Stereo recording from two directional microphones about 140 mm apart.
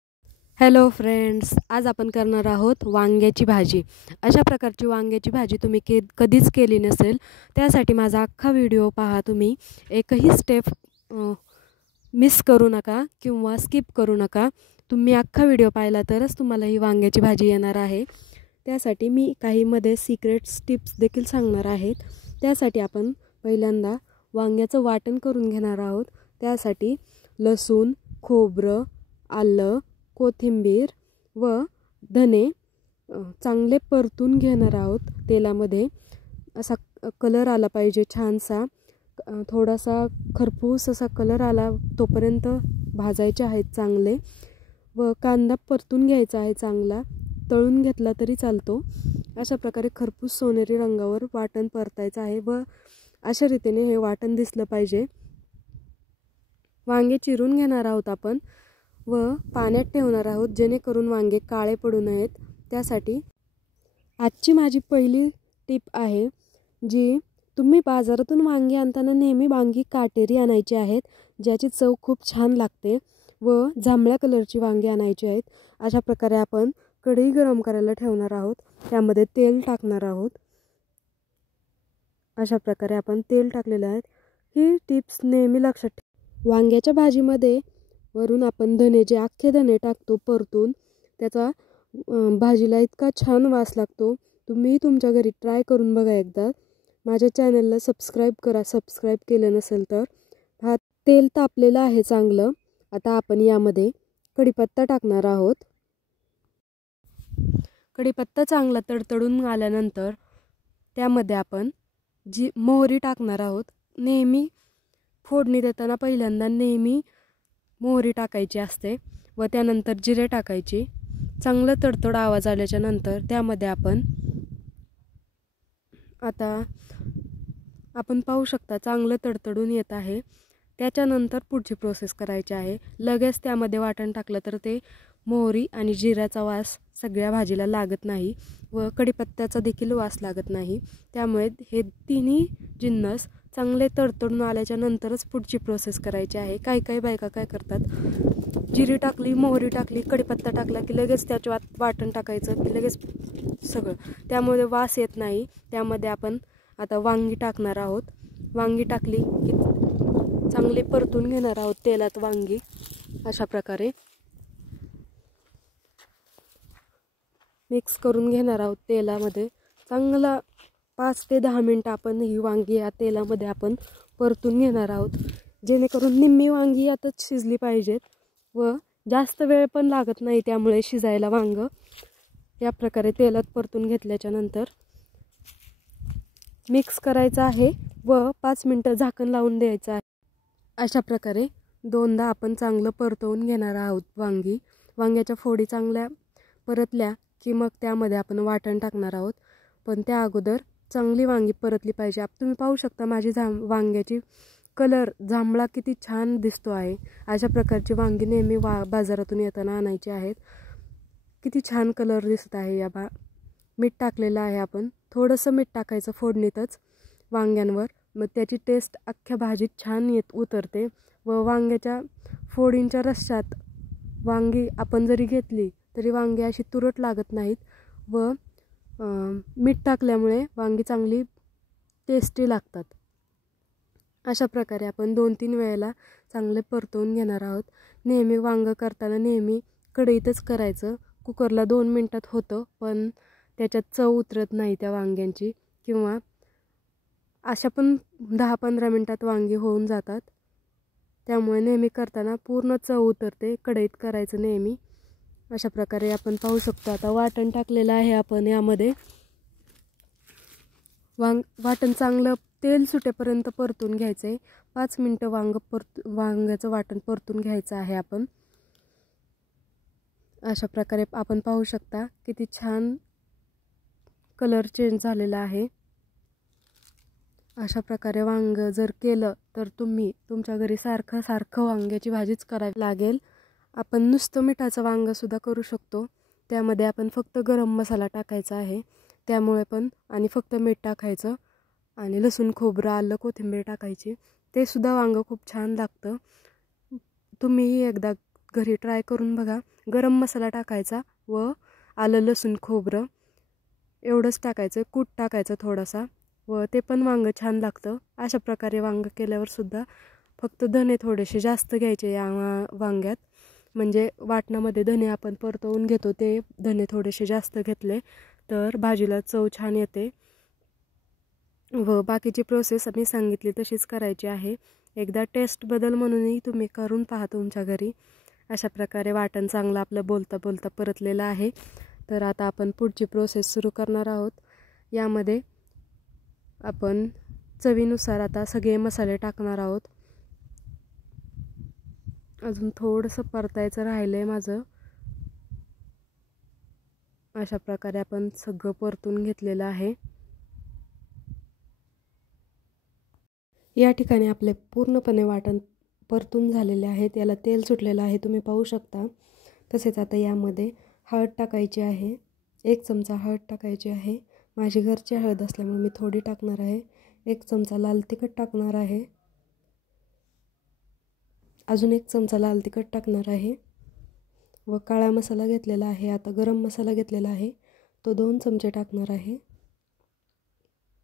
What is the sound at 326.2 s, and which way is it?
Speech, 20° left (ahead or behind).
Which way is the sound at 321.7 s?
15° left (ahead or behind).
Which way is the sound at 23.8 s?
30° left (ahead or behind).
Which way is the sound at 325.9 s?
5° left (ahead or behind).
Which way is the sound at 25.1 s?
30° left (ahead or behind).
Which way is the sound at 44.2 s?
15° left (ahead or behind).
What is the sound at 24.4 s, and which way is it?
Speech, 40° left (ahead or behind).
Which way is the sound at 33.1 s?
25° left (ahead or behind).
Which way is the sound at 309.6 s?
20° left (ahead or behind).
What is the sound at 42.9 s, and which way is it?
A woman's voice, 35° left (ahead or behind).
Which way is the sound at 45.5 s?
30° left (ahead or behind).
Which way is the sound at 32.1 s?
35° left (ahead or behind).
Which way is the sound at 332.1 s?
35° left (ahead or behind).